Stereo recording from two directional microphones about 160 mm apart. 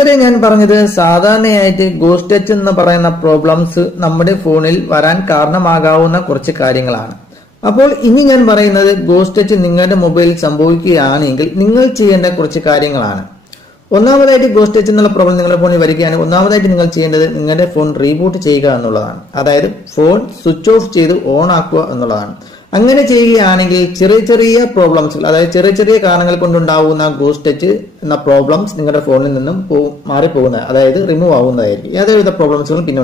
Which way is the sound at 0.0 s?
20° left (ahead or behind).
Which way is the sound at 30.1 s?
25° left (ahead or behind).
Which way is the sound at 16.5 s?
25° left (ahead or behind).